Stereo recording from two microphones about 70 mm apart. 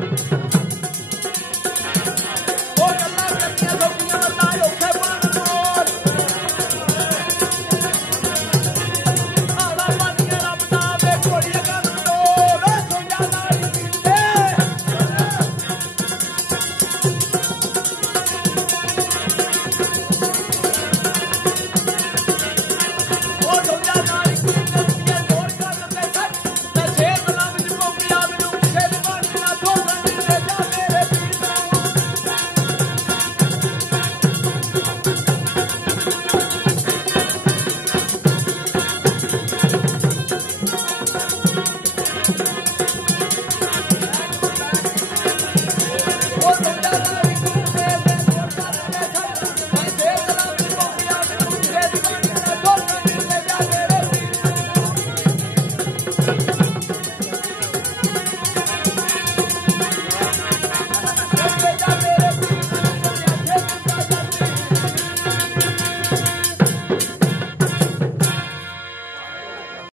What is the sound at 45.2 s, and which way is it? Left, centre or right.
Music, right.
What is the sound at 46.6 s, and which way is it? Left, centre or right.
Music, right.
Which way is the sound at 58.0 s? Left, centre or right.
Right.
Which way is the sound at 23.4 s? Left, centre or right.
Right.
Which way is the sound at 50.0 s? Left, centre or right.
Right.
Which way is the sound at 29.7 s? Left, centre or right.
Right.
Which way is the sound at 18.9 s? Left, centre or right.
Right.